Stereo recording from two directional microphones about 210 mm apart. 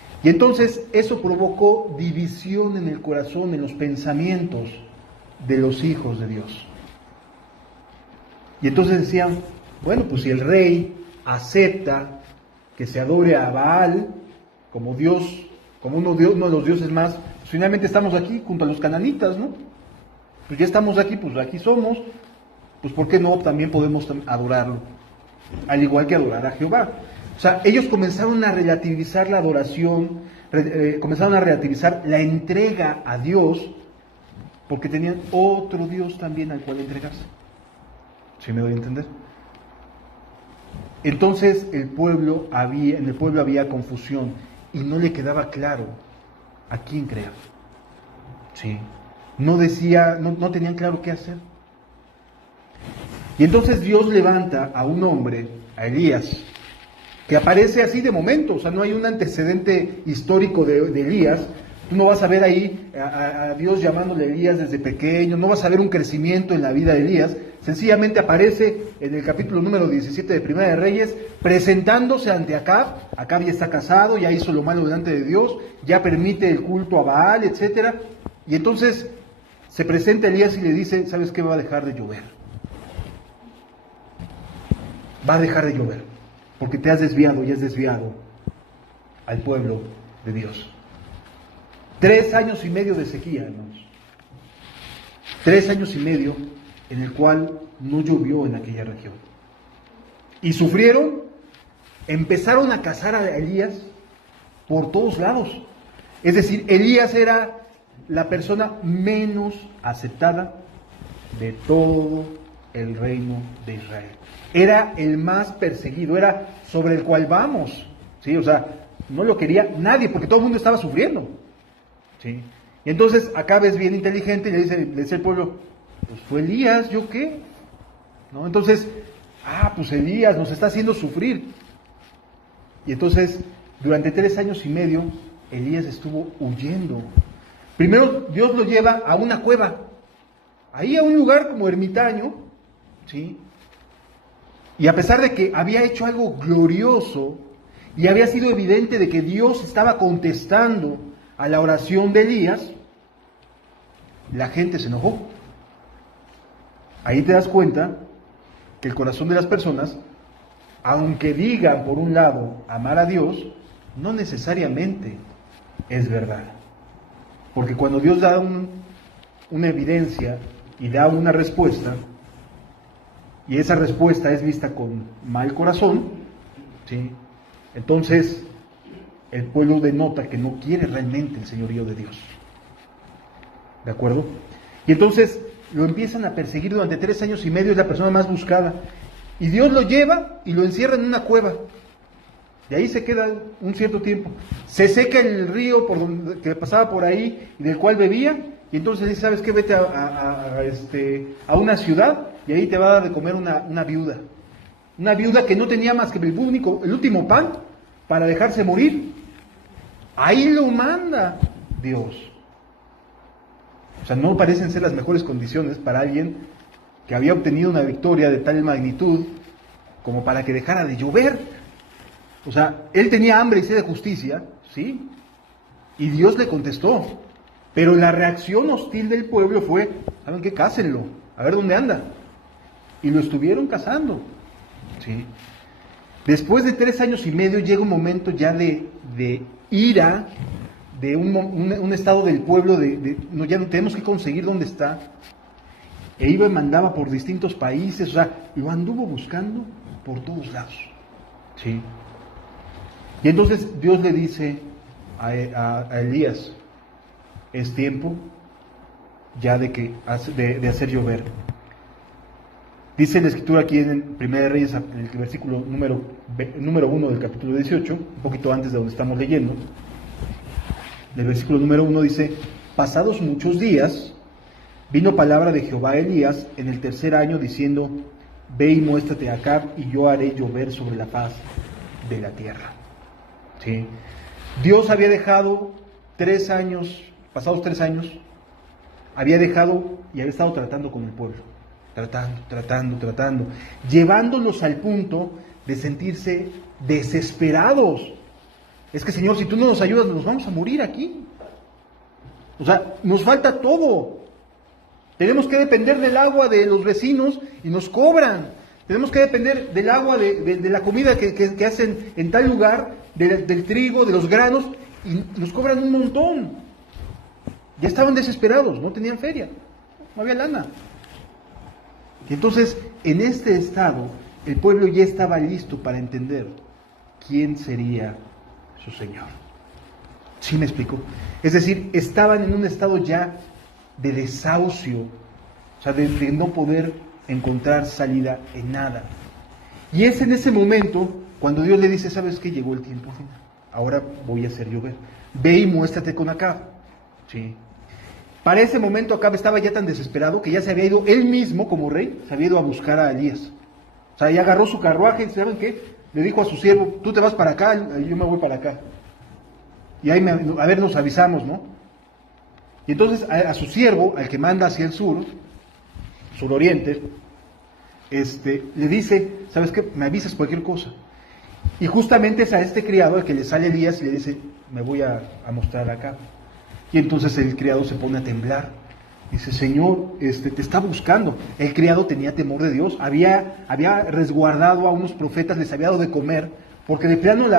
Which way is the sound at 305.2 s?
45° right (ahead or behind).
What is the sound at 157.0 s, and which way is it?
A man's voice, 45° right (ahead or behind).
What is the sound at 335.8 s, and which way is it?
A man's voice, 50° right (ahead or behind).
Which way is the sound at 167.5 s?
50° right (ahead or behind).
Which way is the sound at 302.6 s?
50° right (ahead or behind).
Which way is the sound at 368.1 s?
45° right (ahead or behind).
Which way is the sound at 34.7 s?
45° right (ahead or behind).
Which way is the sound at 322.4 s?
50° right (ahead or behind).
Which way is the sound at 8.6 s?
50° right (ahead or behind).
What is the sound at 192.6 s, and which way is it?
A man's voice, 50° right (ahead or behind).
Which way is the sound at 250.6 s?
50° right (ahead or behind).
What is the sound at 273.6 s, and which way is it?
A man's voice, 50° right (ahead or behind).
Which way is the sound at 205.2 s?
45° right (ahead or behind).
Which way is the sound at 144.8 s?
50° right (ahead or behind).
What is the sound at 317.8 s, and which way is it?
A man's voice, 50° right (ahead or behind).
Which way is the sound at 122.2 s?
45° right (ahead or behind).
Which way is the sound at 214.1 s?
50° right (ahead or behind).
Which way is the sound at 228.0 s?
50° right (ahead or behind).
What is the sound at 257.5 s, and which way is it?
A man's voice, 45° right (ahead or behind).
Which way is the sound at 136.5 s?
50° right (ahead or behind).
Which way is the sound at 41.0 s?
50° right (ahead or behind).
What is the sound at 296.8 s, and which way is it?
A man's voice, 50° right (ahead or behind).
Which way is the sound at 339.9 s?
45° right (ahead or behind).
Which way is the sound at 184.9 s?
45° right (ahead or behind).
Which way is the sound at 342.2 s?
55° right (ahead or behind).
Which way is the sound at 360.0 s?
50° right (ahead or behind).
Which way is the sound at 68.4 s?
45° right (ahead or behind).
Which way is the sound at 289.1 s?
50° right (ahead or behind).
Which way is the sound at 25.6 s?
45° right (ahead or behind).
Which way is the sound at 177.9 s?
50° right (ahead or behind).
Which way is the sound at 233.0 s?
45° right (ahead or behind).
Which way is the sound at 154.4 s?
50° right (ahead or behind).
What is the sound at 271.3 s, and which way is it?
A man's voice, 50° right (ahead or behind).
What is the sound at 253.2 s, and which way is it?
A man's voice, 45° right (ahead or behind).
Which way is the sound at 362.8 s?
40° right (ahead or behind).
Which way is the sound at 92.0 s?
45° right (ahead or behind).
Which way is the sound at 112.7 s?
50° right (ahead or behind).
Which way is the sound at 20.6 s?
50° right (ahead or behind).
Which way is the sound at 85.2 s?
50° right (ahead or behind).